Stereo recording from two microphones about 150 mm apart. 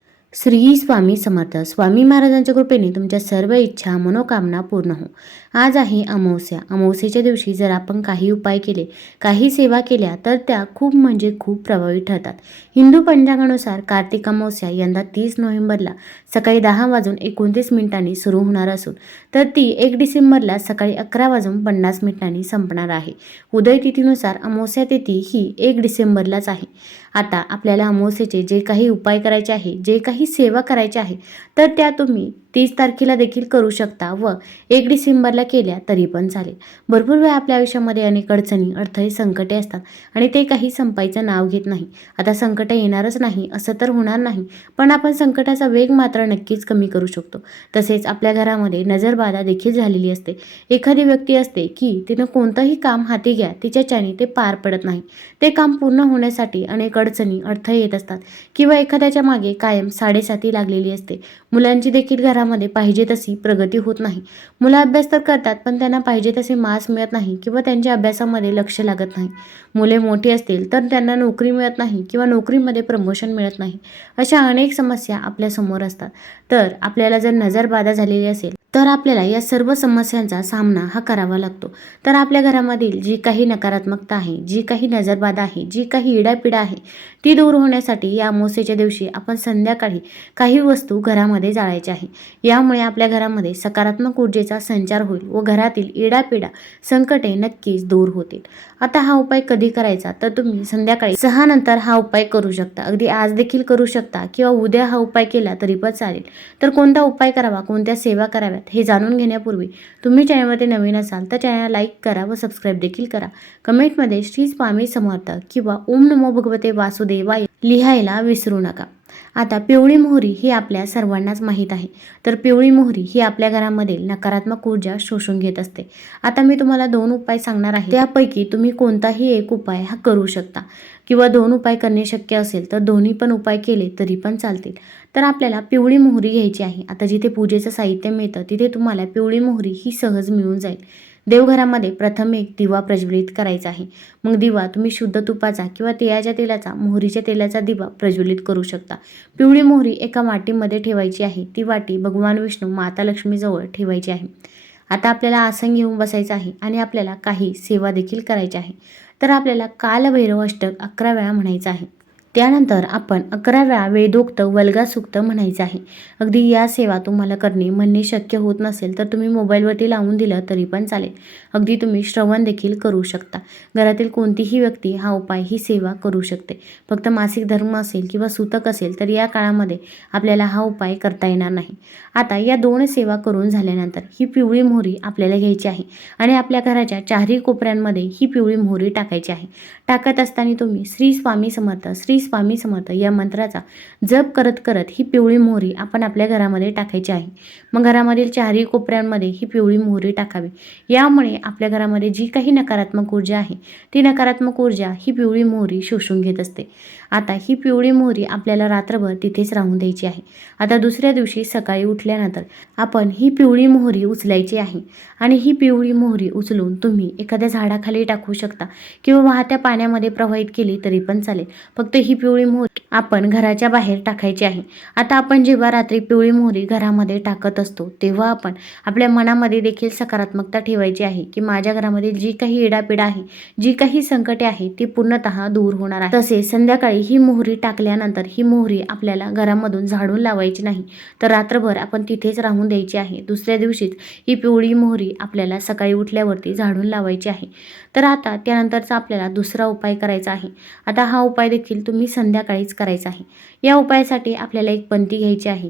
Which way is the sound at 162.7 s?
20° right (ahead or behind).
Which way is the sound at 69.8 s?
15° right (ahead or behind).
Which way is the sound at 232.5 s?
15° right (ahead or behind).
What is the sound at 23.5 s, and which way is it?
A woman's voice, 15° right (ahead or behind).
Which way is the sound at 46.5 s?
20° right (ahead or behind).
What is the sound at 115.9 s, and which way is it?
A woman's voice, 5° right (ahead or behind).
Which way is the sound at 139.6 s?
15° right (ahead or behind).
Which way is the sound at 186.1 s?
15° right (ahead or behind).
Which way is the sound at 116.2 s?
15° right (ahead or behind).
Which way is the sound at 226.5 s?
10° right (ahead or behind).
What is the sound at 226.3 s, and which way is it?
Speech, centre (ahead or behind).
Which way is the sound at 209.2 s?
15° right (ahead or behind).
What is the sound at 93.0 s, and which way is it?
A woman's voice, 20° right (ahead or behind).